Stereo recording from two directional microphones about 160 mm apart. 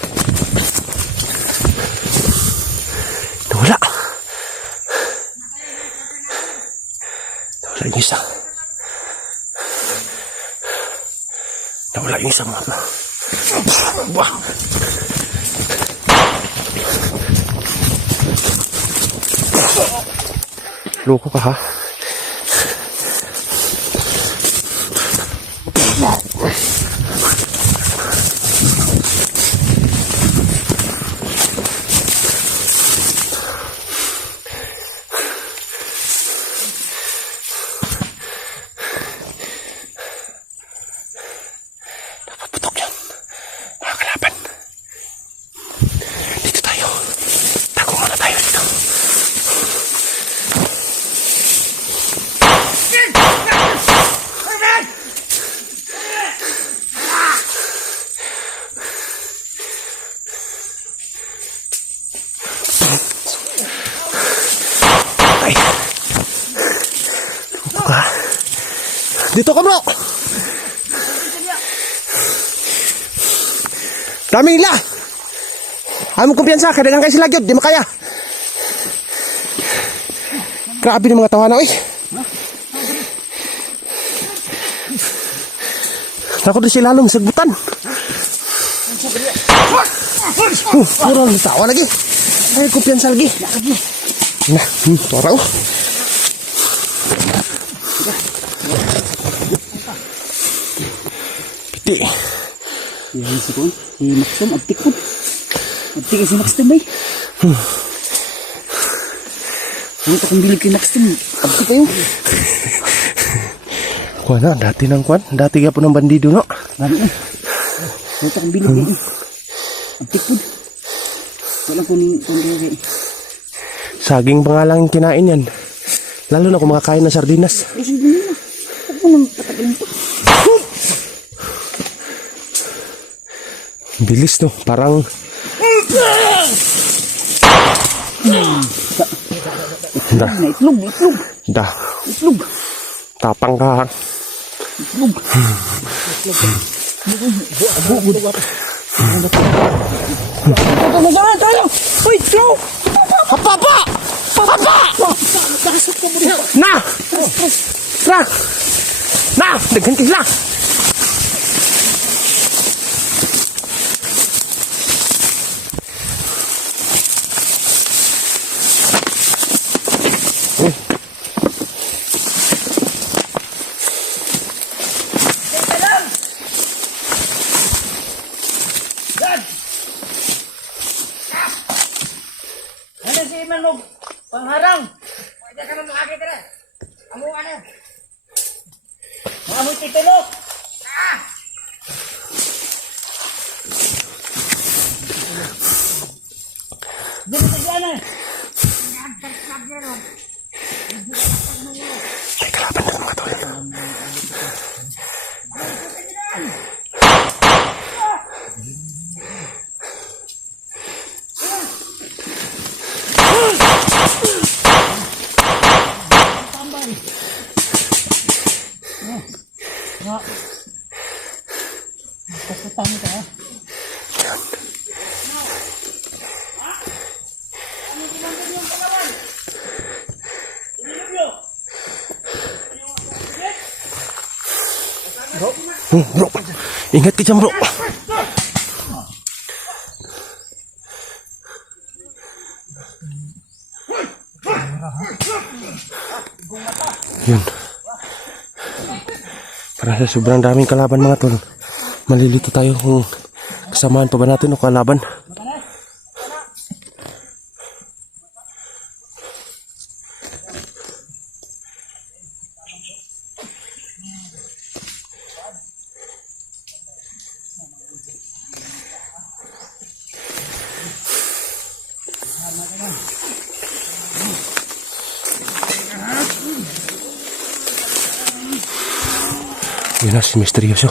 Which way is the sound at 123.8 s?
5° left (ahead or behind).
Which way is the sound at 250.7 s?
20° left (ahead or behind).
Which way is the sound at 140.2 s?
20° left (ahead or behind).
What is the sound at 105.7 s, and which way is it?
Speech, 35° left (ahead or behind).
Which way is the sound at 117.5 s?
20° right (ahead or behind).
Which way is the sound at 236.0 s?
20° right (ahead or behind).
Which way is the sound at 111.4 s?
30° left (ahead or behind).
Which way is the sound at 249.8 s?
10° right (ahead or behind).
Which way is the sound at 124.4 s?
20° left (ahead or behind).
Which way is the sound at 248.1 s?
20° right (ahead or behind).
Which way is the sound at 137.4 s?
Centre (ahead or behind).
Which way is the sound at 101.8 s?
30° left (ahead or behind).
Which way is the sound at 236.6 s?
Centre (ahead or behind).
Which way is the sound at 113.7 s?
40° left (ahead or behind).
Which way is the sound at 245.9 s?
10° left (ahead or behind).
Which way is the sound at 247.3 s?
5° left (ahead or behind).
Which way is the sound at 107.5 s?
25° right (ahead or behind).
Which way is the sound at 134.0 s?
80° left.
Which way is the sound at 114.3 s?
20° left (ahead or behind).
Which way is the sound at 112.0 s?
55° left (ahead or behind).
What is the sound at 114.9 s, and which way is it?
Speech, 5° right (ahead or behind).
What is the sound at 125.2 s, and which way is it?
Speech, 55° left (ahead or behind).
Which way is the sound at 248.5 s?
Centre (ahead or behind).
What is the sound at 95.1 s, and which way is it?
Speech, 35° left (ahead or behind).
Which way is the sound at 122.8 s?
20° right (ahead or behind).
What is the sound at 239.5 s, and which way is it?
Cough, 10° right (ahead or behind).